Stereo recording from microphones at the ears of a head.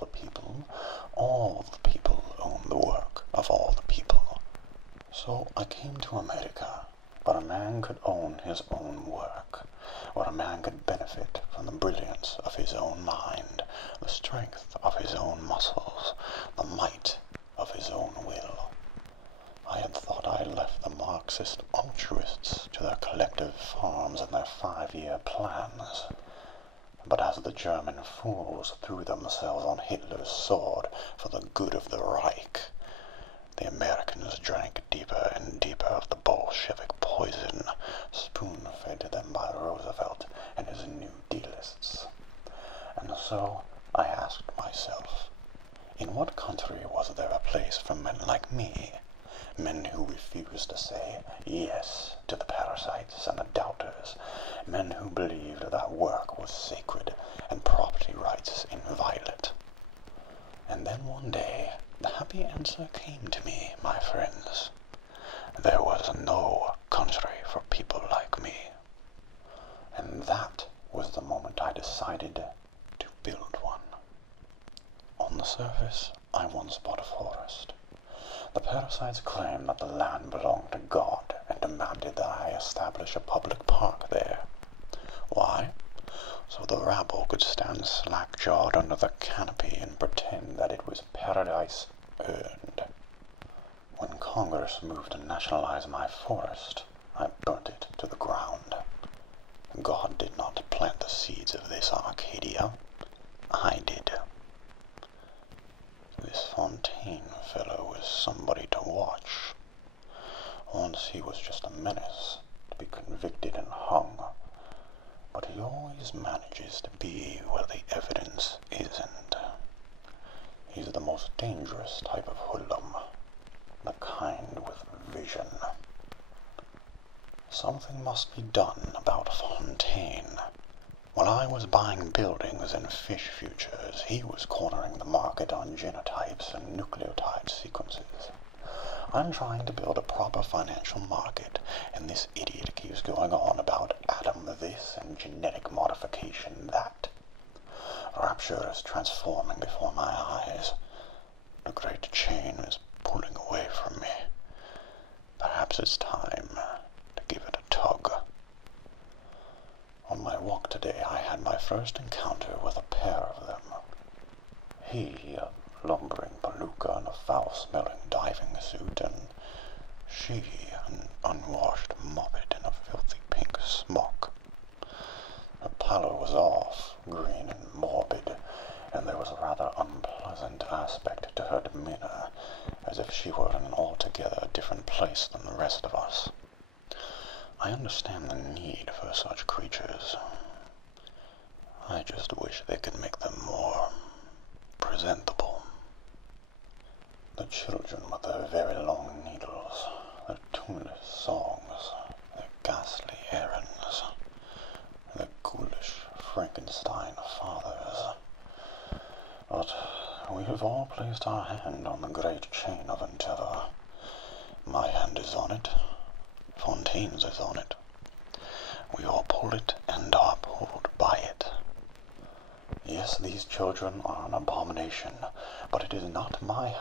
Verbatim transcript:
the people, all the people own the work of all the people. So I came to America, where a man could own his own work, where a man could benefit from the brilliance of his own mind, the strength of his own muscles, the might of his own will. I had thought I left the Marxist altruists to their collective farms and their five-year plans. But as the German fools threw themselves on Hitler's sword for the good of the Reich, the Americans drank deeper and deeper of the Bolshevik poison, spoon-fed to them by Roosevelt and his New Dealists. And so I asked myself, in what country was there a place for men like me? Men who refused to say yes to the parasites and the doubters, men who believed that work was sacred and property rights inviolate. And then one day, the happy answer came to me, my friends. There was no country for people like me. And that was the moment I decided to build one. On the surface, I once bought a forest. The parasites claimed that the land belonged to God and demanded that I establish a public park there. Why? So the rabble could stand slack-jawed under the canopy and pretend that it was paradise earned. When Congress moved to nationalize my forest, I burnt it to the ground. God did not plant the seeds of this Arcadia. I did. This Fontaine fellow was somebody to watch. Once he was just a menace, to be convicted and hung. But he always manages to be where the evidence isn't. He's the most dangerous type of hoodlum, the kind with vision. Something must be done about Fontaine. While I was buying buildings and fish futures, he was cornering the market on genotypes and nucleotide sequences. I'm trying to build a proper financial market, and this idiot keeps going on about atom this and genetic modification that. Rapture is transforming before my eyes. The great chain is pulling away from me. Perhaps it's time to give it a tug. On my walk today, I had my first encounter with a pair of them. He, a lumbering palooka in a foul-smelling diving suit, and she, an unwashed moppet in a filthy pink smock. Her pallor was off, green and morbid, and there was a rather unpleasant aspect to her demeanor, as if she were in an altogether different place than the rest of us. I understand the need for such creatures. I just wish they could make them more presentable. The children with their very long needles, their tuneless songs, their ghastly errands, their ghoulish Frankenstein fathers. But we have all placed our hand on the great chain of endeavor. My hand is on it. Fontaine's is on it. We all pull it and are pulled by it. Yes, these children are an abomination, but it is not my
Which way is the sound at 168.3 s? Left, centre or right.
Right.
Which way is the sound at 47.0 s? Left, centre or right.
Right.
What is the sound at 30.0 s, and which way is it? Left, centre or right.
Speech, left.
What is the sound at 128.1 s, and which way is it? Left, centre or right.
Speech, left.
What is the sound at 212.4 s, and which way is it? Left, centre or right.
Speech, left.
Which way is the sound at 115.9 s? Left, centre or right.
Right.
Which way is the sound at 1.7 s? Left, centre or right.
Right.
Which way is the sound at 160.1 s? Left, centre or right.
Left.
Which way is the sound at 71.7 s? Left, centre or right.
Centre.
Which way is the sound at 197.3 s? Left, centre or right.
Left.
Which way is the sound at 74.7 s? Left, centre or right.
Right.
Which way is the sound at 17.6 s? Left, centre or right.
Left.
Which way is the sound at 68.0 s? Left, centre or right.
Left.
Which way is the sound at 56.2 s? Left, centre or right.
Left.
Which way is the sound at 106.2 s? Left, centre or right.
Left.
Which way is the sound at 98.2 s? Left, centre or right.
Left.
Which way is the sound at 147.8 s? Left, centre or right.
Left.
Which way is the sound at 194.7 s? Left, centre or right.
Left.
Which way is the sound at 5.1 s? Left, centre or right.
Right.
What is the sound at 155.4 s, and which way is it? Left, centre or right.
Whispering, left.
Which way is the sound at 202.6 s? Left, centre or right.
Right.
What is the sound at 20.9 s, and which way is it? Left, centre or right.
Whispering, right.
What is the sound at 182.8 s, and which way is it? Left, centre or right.
Speech, left.